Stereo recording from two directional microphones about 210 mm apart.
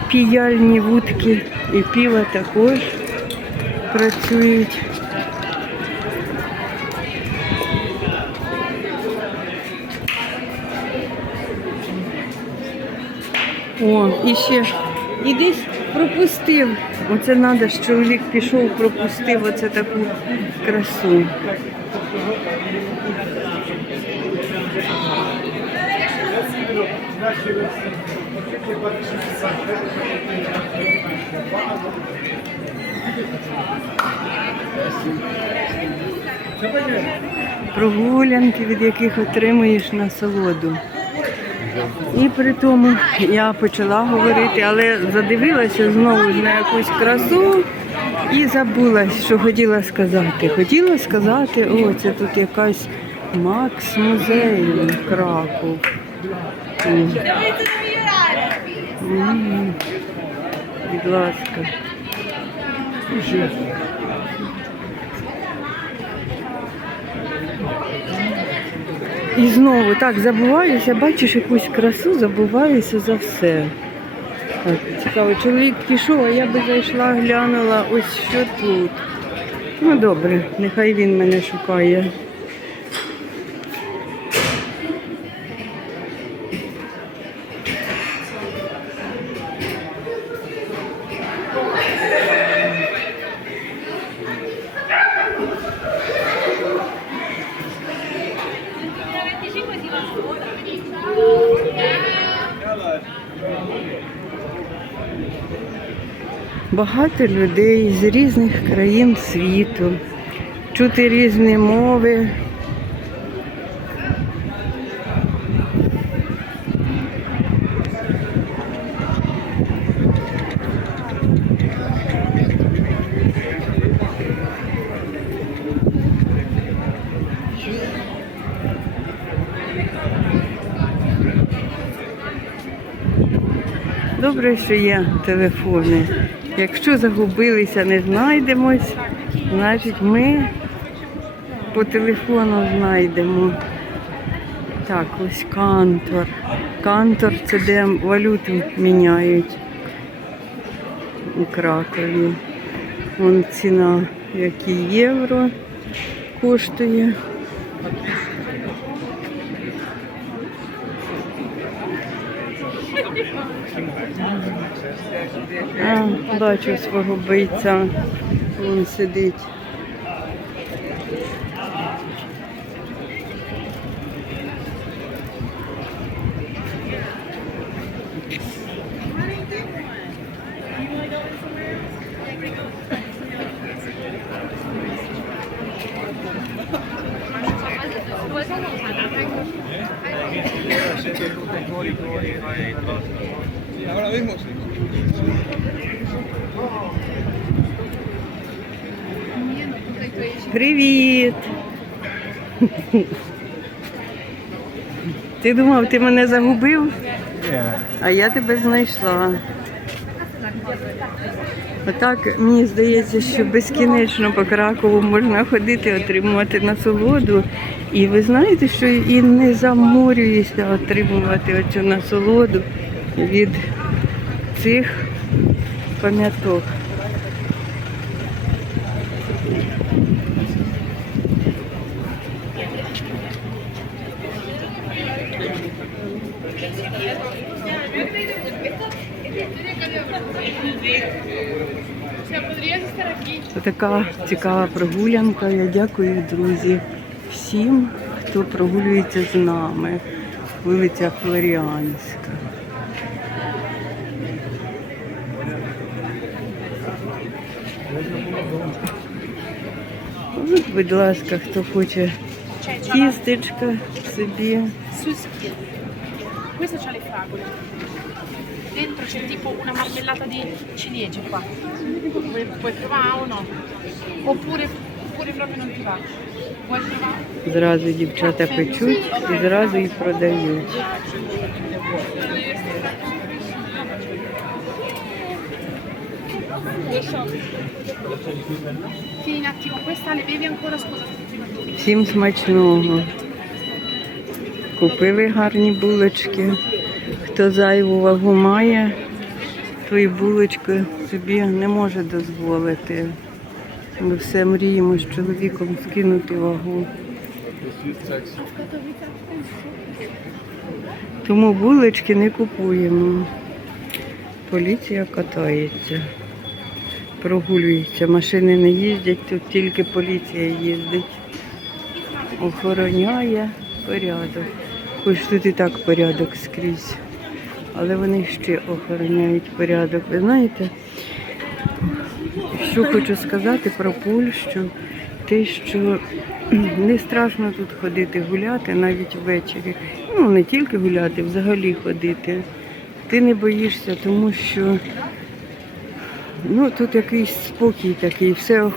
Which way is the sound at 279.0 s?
5° right (ahead or behind).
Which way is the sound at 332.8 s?
10° right (ahead or behind).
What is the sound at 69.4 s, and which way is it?
Speech, 20° right (ahead or behind).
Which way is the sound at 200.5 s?
10° right (ahead or behind).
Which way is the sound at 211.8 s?
15° left (ahead or behind).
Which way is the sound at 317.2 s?
10° right (ahead or behind).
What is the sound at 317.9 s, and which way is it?
Speech, 25° right (ahead or behind).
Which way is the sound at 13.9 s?
25° right (ahead or behind).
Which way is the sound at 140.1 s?
10° right (ahead or behind).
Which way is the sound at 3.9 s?
20° right (ahead or behind).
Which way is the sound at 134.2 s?
10° right (ahead or behind).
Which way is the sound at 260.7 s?
15° right (ahead or behind).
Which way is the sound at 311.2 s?
10° right (ahead or behind).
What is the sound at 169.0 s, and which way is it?
A man's voice, 15° right (ahead or behind).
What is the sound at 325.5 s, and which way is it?
Speech, 10° right (ahead or behind).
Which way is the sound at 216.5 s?
15° right (ahead or behind).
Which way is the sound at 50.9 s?
30° right (ahead or behind).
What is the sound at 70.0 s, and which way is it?
Speech, 15° right (ahead or behind).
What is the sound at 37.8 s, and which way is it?
Speech, 15° right (ahead or behind).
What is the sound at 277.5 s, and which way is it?
Speech, 5° right (ahead or behind).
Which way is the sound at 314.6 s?
10° right (ahead or behind).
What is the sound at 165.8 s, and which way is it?
A man's voice, 10° right (ahead or behind).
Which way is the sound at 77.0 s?
10° right (ahead or behind).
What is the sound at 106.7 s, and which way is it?
Speech, 20° right (ahead or behind).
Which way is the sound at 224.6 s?
15° right (ahead or behind).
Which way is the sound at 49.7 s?
5° right (ahead or behind).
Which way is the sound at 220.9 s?
Centre (ahead or behind).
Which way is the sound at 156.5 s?
20° right (ahead or behind).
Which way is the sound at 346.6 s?
15° right (ahead or behind).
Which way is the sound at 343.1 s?
10° right (ahead or behind).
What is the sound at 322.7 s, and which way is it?
Speech, 10° right (ahead or behind).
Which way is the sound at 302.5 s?
5° left (ahead or behind).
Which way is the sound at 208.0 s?
15° left (ahead or behind).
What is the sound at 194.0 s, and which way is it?
Speech, 50° right (ahead or behind).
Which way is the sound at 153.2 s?
15° right (ahead or behind).